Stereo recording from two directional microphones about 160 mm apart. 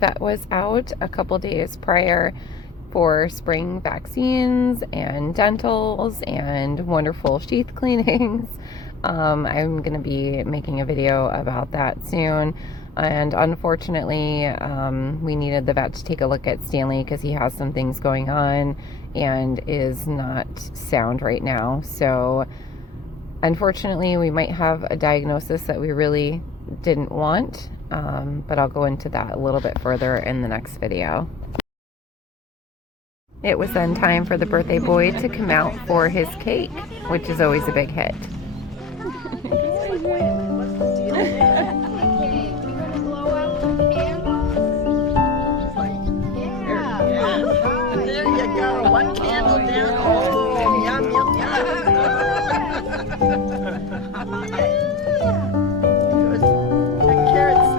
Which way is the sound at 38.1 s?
Centre (ahead or behind).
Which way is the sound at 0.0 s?
30° left (ahead or behind).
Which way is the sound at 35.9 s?
20° left (ahead or behind).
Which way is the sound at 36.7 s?
5° left (ahead or behind).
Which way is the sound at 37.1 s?
20° left (ahead or behind).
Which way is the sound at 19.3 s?
25° left (ahead or behind).